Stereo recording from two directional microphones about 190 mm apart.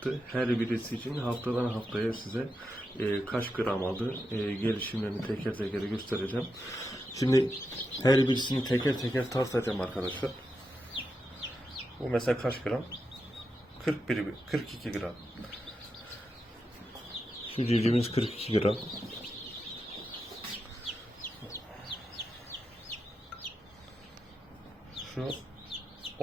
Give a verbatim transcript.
Her birisi için haftadan haftaya size e, kaç gram aldı e, gelişimlerini teker teker göstereceğim. Şimdi her birisini teker teker tartacağım arkadaşlar. Bu mesela kaç gram? kırk bir, kırk iki gram. Şu civcivimiz kırk iki gram. Şu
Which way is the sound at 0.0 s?
5° left (ahead or behind).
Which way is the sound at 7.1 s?
15° left (ahead or behind).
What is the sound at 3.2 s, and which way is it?
Speech, 10° left (ahead or behind).